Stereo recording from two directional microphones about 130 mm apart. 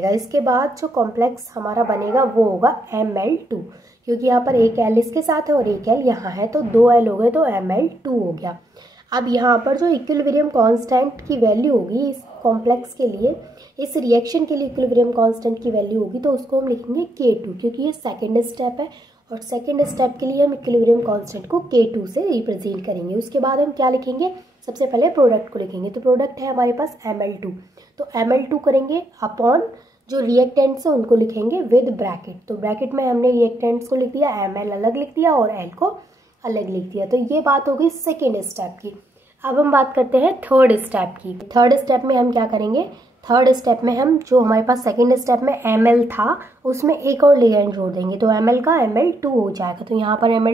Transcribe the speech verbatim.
इसके बाद जो कॉम्प्लेक्स हमारा बनेगा वो होगा एम एल टू, क्योंकि यहाँ पर एक एल इसके साथ है और एक एल यहाँ है, तो दो एल हो गए तो एम एल टू हो गया। अब यहाँ पर जो इक्विलिब्रियम कांस्टेंट की वैल्यू होगी इस कॉम्प्लेक्स के लिए, इस रिएक्शन के लिए इक्विलिब्रियम कांस्टेंट की वैल्यू होगी, तो उसको हम लिखेंगे के टू, क्योंकि ये सेकेंड स्टेप है और सेकेंड स्टेप के लिए हम इक्विलिब्रियम कांस्टेंट को के टू से रिप्रेजेंट करेंगे। उसके बाद हम क्या लिखेंगे, सबसे पहले प्रोडक्ट को लिखेंगे, तो प्रोडक्ट है हमारे पास एम एल टू, तो एम एल टू करेंगे अपॉन जो रिएक्टेंट्स है उनको लिखेंगे विद ब्रैकेट, तो ब्रैकेट में हमने रिएक्टेंट्स को लिख दिया, एम एल अलग लिख दिया और एल को अलग लिख दिया। तो ये बात हो गई सेकेंड स्टेप की। अब हम बात करते हैं थर्ड स्टेप की। थर्ड स्टेप में हम क्या करेंगे, थर्ड स्टेप में हम जो हमारे पास सेकेंड स्टेप में एम एल था उसमें एक और लिगेंड जोड़ देंगे, तो एम एल का एम एल टू हो जाएगा, तो यहाँ पर एम एल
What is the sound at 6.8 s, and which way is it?
A woman's voice, 15° right (ahead or behind).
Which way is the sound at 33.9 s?
25° right (ahead or behind).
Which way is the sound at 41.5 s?
30° right (ahead or behind).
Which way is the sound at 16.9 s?
25° right (ahead or behind).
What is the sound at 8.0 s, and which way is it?
A woman's voice, 30° right (ahead or behind).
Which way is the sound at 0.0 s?
25° right (ahead or behind).